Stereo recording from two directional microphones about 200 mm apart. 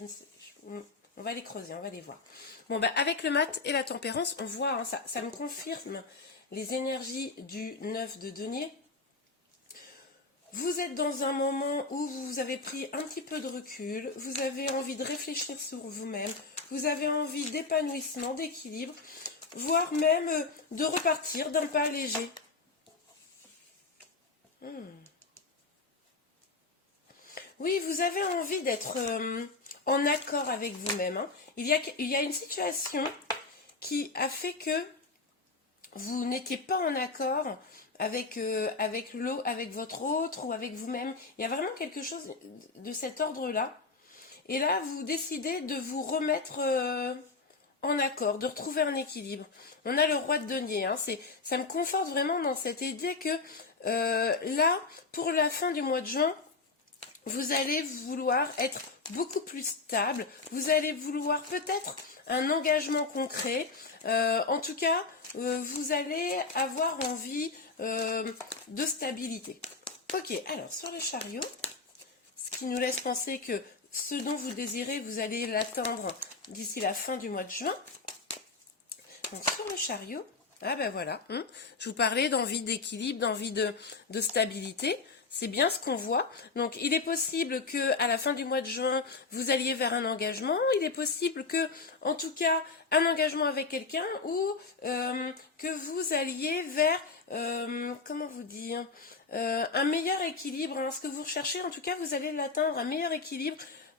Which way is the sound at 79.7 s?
45° left (ahead or behind).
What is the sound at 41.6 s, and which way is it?
A woman's voice, 45° left (ahead or behind).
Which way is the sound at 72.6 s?
50° left (ahead or behind).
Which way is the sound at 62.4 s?
45° left (ahead or behind).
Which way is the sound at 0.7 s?
50° left (ahead or behind).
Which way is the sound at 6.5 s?
50° left (ahead or behind).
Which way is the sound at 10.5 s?
45° left (ahead or behind).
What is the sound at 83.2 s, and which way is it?
Speech, 55° left (ahead or behind).